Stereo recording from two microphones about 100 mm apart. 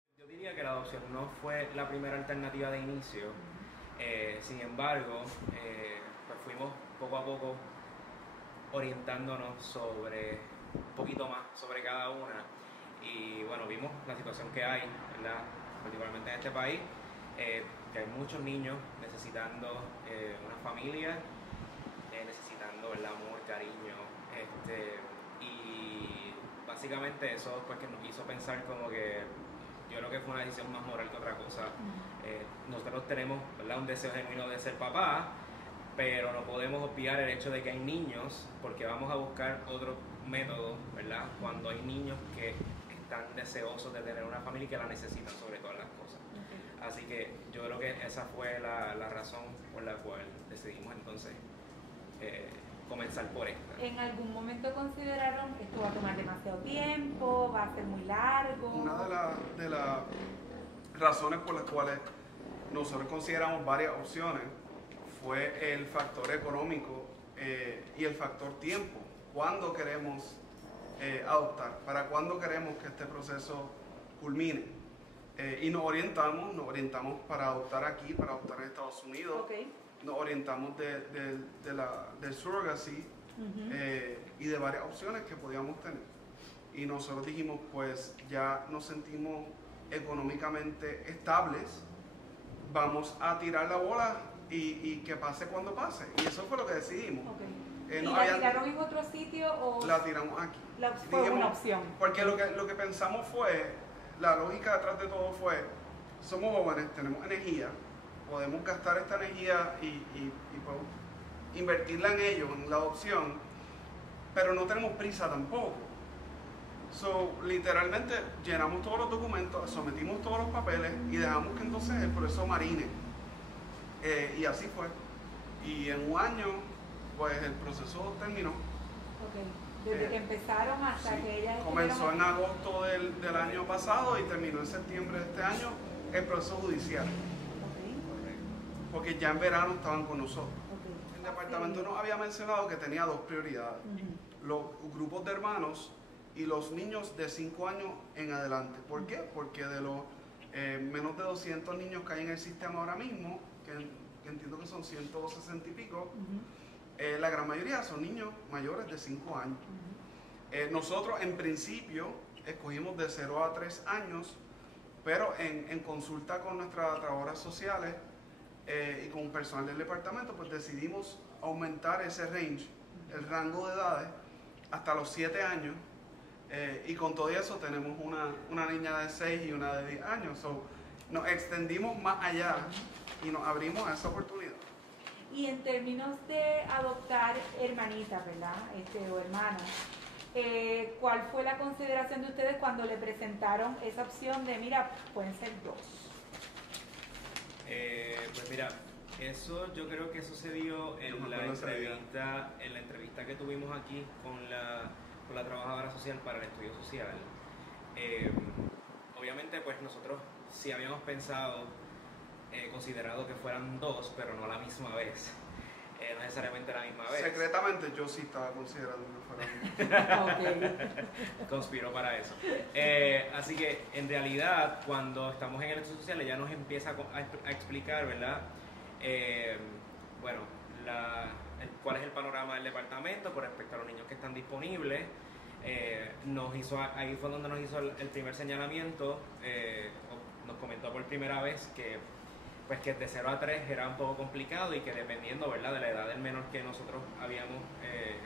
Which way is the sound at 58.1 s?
60° right (ahead or behind).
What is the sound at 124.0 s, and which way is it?
A man's voice, 5° right (ahead or behind).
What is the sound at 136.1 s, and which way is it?
A man's voice, 5° right (ahead or behind).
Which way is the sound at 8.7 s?
15° left (ahead or behind).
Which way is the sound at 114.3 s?
5° right (ahead or behind).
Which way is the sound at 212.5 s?
15° left (ahead or behind).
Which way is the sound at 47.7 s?
15° left (ahead or behind).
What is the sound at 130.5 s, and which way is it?
A woman's voice, 60° right (ahead or behind).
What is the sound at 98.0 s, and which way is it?
A man's voice, centre (ahead or behind).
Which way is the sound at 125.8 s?
5° right (ahead or behind).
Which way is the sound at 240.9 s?
15° left (ahead or behind).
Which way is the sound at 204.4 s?
15° left (ahead or behind).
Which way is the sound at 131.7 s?
5° right (ahead or behind).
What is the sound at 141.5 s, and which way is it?
A man's voice, centre (ahead or behind).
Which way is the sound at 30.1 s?
15° left (ahead or behind).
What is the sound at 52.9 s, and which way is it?
Speech, 15° left (ahead or behind).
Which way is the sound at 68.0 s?
5° right (ahead or behind).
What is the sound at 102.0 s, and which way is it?
A man's voice, 5° right (ahead or behind).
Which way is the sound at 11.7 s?
15° left (ahead or behind).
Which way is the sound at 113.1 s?
5° right (ahead or behind).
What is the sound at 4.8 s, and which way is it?
Speech, 15° left (ahead or behind).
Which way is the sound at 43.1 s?
15° left (ahead or behind).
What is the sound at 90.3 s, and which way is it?
A man's voice, 5° right (ahead or behind).